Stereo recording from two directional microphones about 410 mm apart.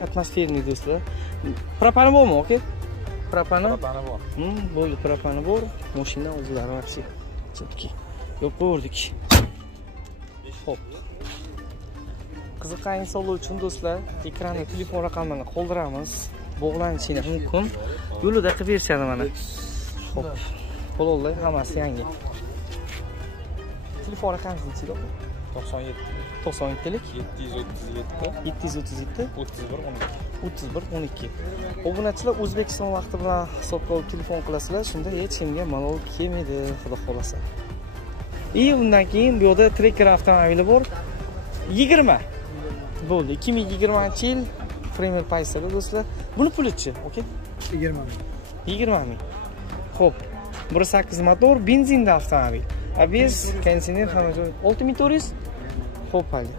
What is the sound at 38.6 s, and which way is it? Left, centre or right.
Speech, left.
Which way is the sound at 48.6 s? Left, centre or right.
Centre.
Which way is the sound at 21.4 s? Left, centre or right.
Left.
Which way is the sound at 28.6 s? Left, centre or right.
Centre.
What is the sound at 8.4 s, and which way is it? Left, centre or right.
Speech, centre.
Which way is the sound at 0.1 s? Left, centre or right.
Centre.